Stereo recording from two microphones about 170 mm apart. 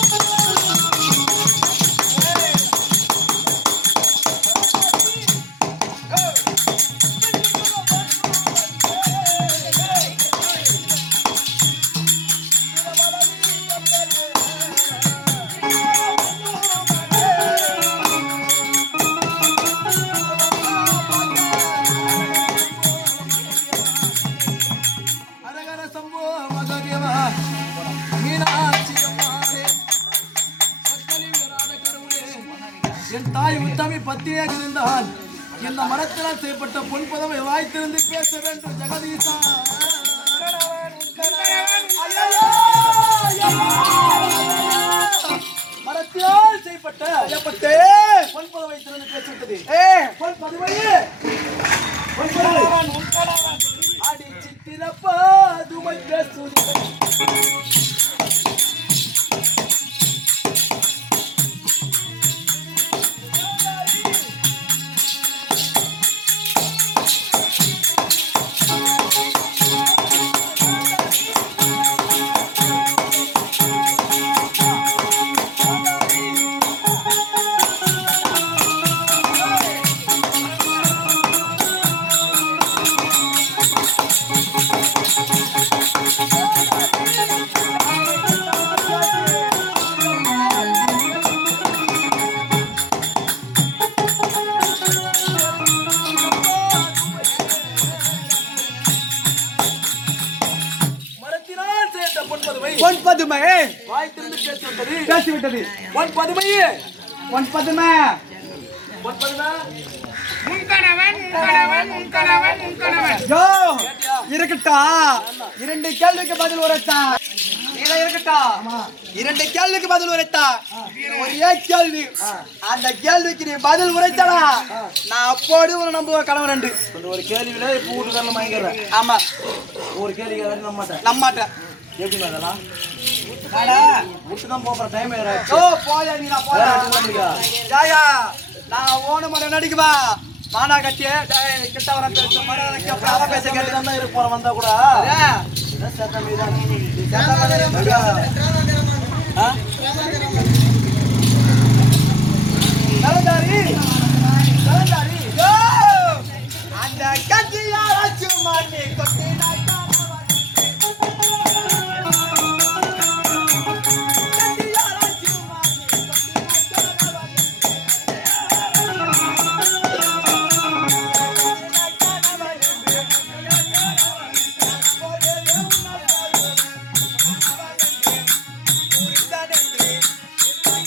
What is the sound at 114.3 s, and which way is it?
A man's voice, 20° right (ahead or behind).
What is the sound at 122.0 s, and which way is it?
Speech, 10° left (ahead or behind).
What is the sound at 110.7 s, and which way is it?
A woman's voice, 10° right (ahead or behind).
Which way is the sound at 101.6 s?
10° right (ahead or behind).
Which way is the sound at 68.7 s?
20° right (ahead or behind).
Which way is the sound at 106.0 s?
10° right (ahead or behind).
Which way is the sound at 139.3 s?
5° right (ahead or behind).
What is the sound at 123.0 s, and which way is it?
A man's voice, 5° right (ahead or behind).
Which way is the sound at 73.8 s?
20° right (ahead or behind).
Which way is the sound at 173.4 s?
10° right (ahead or behind).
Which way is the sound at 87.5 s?
20° right (ahead or behind).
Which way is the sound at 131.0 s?
Centre (ahead or behind).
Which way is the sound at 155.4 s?
25° right (ahead or behind).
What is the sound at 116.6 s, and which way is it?
A man's voice, 15° left (ahead or behind).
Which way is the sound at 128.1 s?
10° right (ahead or behind).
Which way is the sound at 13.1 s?
25° right (ahead or behind).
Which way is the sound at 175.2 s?
15° right (ahead or behind).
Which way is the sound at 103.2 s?
15° right (ahead or behind).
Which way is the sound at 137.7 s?
15° right (ahead or behind).